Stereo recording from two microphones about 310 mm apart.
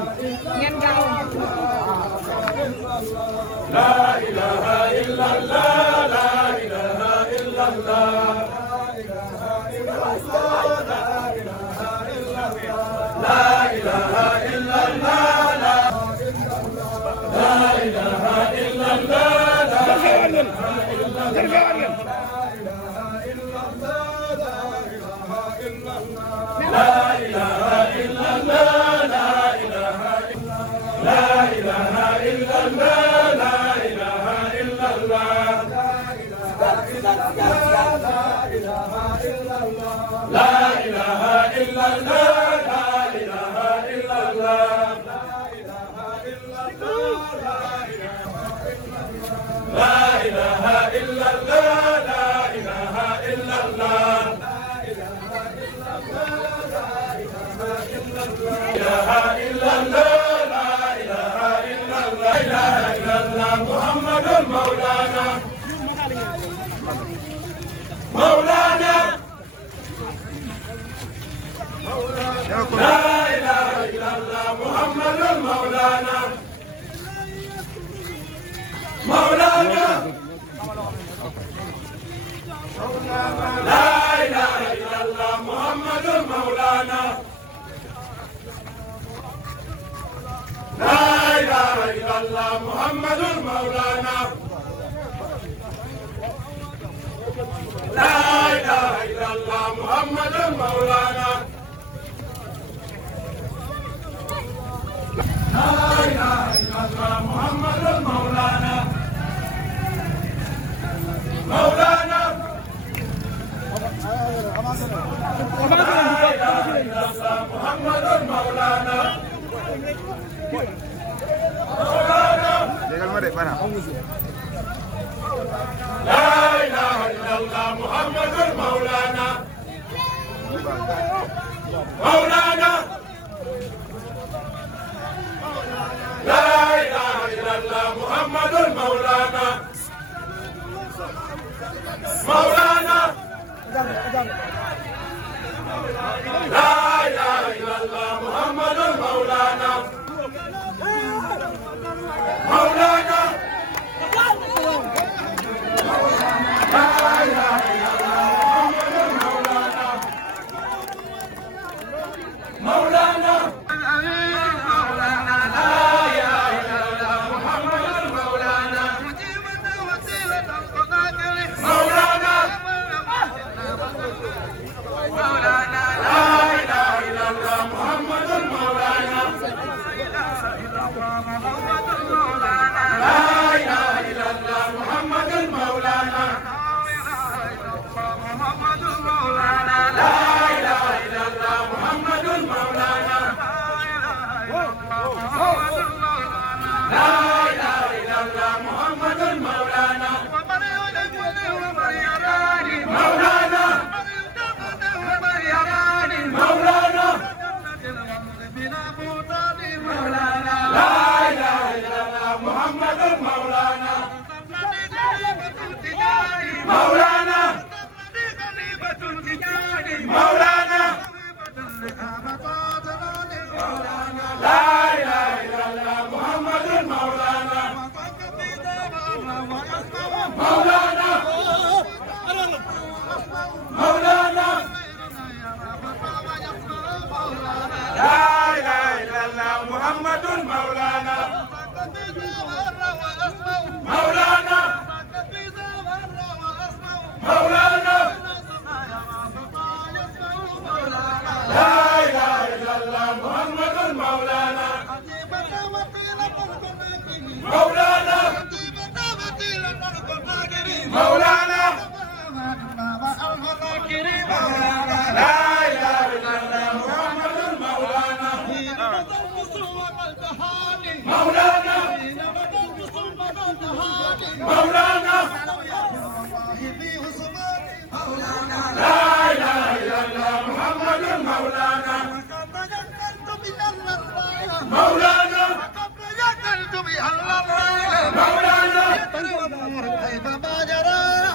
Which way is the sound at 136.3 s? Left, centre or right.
Centre.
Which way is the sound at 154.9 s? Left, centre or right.
Left.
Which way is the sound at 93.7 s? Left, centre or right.
Centre.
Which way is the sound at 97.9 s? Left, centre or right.
Centre.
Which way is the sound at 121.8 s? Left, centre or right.
Centre.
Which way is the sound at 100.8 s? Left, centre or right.
Centre.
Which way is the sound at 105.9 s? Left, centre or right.
Centre.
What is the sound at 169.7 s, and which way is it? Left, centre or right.
Vehicle, centre.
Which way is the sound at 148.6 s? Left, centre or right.
Centre.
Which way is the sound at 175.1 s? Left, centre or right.
Centre.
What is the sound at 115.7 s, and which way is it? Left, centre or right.
A man's voice, left.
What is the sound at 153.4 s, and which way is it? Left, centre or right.
Run, left.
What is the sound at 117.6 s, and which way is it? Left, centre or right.
Chant, centre.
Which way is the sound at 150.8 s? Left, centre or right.
Centre.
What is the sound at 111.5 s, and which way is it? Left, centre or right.
Choir, centre.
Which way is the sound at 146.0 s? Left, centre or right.
Centre.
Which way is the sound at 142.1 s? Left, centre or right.
Centre.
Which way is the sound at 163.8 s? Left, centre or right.
Centre.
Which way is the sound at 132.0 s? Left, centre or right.
Centre.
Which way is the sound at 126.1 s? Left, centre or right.
Centre.